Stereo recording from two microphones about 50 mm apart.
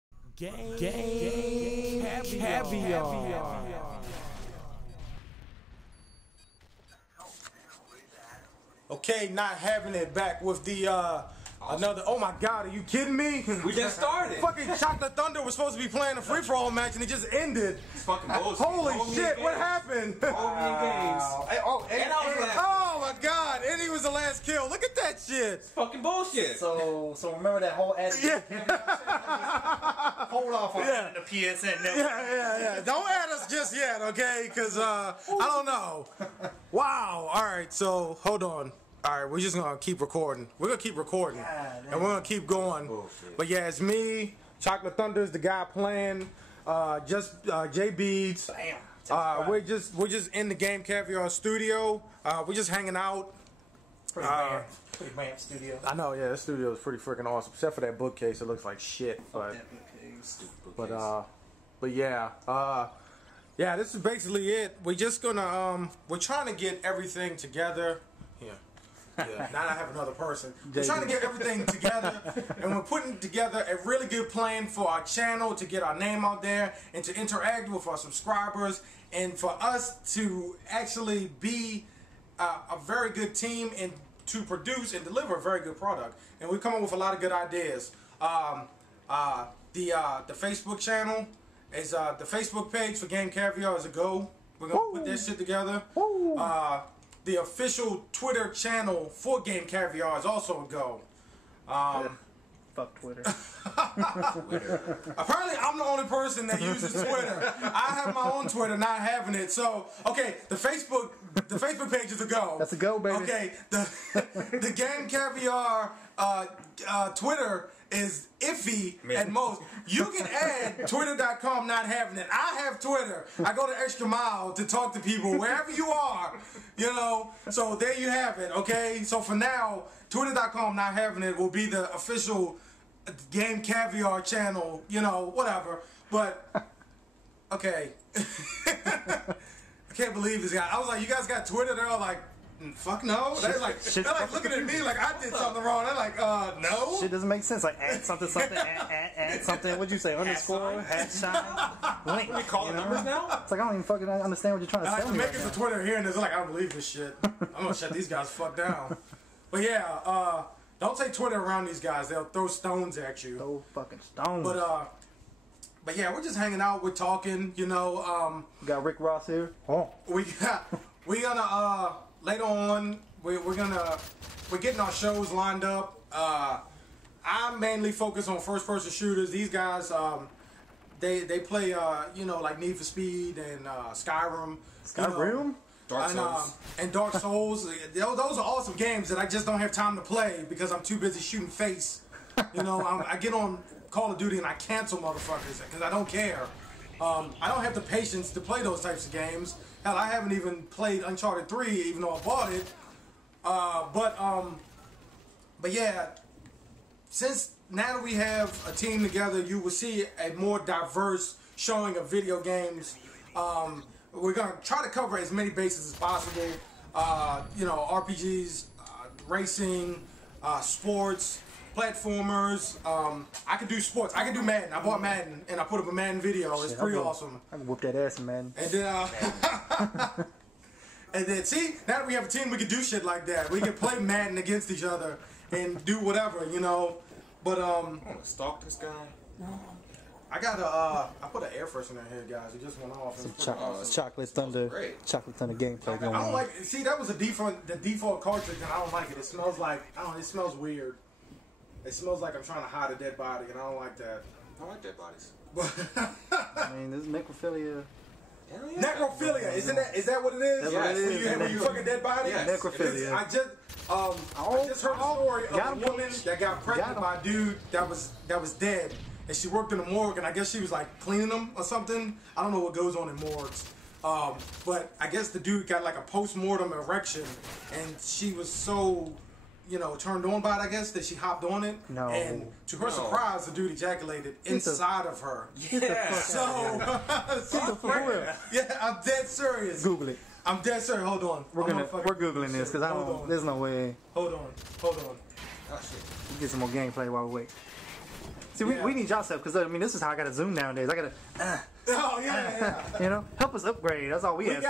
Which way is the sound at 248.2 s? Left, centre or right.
Centre.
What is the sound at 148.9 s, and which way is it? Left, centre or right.
Speech, left.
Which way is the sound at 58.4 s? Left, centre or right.
Left.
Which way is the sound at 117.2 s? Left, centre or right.
Centre.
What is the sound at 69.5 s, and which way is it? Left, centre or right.
Speech, centre.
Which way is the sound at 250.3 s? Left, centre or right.
Left.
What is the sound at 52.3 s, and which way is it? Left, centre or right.
Speech, centre.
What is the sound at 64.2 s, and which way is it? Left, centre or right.
Speech, right.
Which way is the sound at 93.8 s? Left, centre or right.
Centre.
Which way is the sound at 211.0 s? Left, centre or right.
Centre.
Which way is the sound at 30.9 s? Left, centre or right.
Centre.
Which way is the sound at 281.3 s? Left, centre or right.
Centre.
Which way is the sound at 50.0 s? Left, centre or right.
Right.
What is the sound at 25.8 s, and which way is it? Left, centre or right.
Speech, left.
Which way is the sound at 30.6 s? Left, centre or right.
Centre.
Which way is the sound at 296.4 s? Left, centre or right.
Centre.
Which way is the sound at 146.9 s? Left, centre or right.
Left.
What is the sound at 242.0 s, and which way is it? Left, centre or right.
Speech, centre.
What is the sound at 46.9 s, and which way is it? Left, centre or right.
Speech, centre.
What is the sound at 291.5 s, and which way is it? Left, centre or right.
Speech, centre.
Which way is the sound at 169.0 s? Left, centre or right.
Left.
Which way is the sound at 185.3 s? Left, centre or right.
Left.